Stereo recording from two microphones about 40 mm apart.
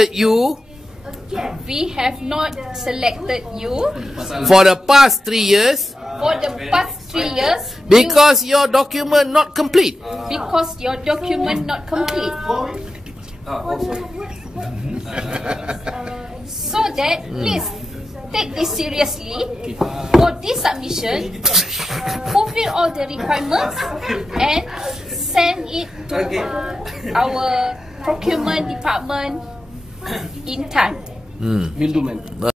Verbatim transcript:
You? We have not selected you for the past three years. For the past three years. Because you, your document not complete. Because your document not complete. So that please take this seriously. For this submission, fulfill all the requirements and send it to our procurement department in time. Mm.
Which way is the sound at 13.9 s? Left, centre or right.
Centre.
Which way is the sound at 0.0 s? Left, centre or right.
Centre.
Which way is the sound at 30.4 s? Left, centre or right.
Centre.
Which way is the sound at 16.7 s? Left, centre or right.
Centre.